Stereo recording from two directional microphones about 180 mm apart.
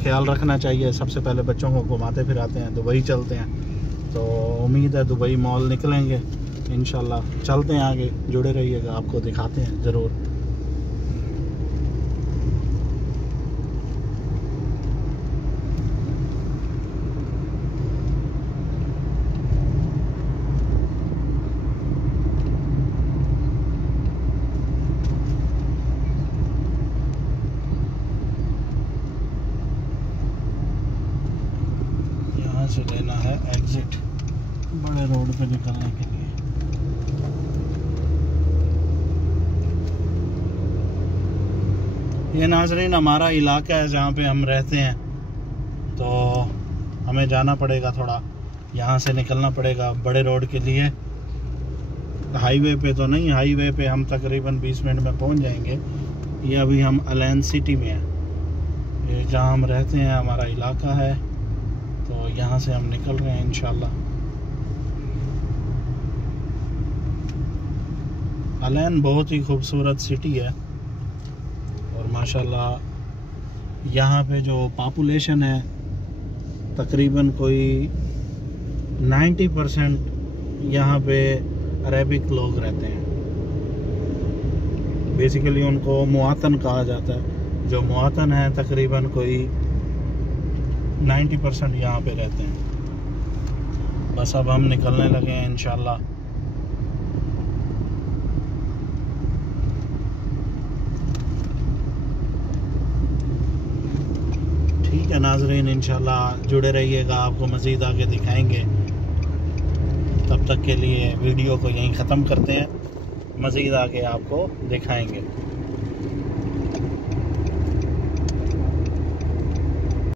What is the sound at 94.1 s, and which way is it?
Speech, 45° right (ahead or behind).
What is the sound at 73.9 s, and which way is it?
A man's voice, 50° right (ahead or behind).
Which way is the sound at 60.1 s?
55° right (ahead or behind).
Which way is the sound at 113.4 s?
55° right (ahead or behind).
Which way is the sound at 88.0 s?
20° right (ahead or behind).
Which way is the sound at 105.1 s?
50° right (ahead or behind).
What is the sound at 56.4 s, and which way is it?
Speech, 50° right (ahead or behind).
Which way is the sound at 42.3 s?
55° right (ahead or behind).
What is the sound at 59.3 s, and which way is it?
Speech, 55° right (ahead or behind).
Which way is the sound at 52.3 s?
55° right (ahead or behind).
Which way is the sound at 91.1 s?
30° right (ahead or behind).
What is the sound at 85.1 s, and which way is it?
Speech, 15° right (ahead or behind).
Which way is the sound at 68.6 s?
55° right (ahead or behind).